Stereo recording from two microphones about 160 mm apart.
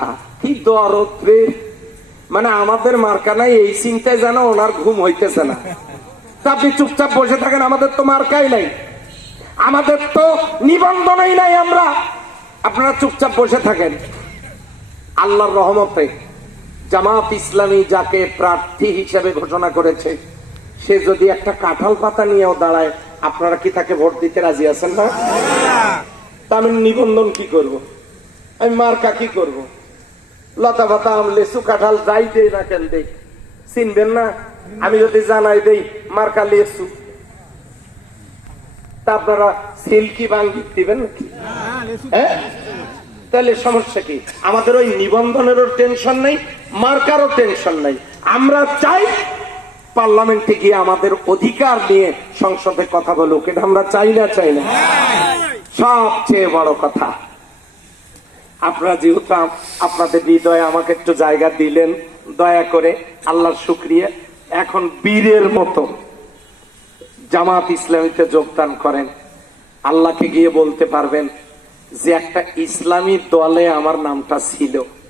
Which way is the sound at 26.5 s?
35° right (ahead or behind).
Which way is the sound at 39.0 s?
20° right (ahead or behind).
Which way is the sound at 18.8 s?
20° right (ahead or behind).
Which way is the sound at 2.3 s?
25° right (ahead or behind).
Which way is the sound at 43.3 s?
20° right (ahead or behind).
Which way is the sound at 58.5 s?
15° right (ahead or behind).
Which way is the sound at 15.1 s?
20° right (ahead or behind).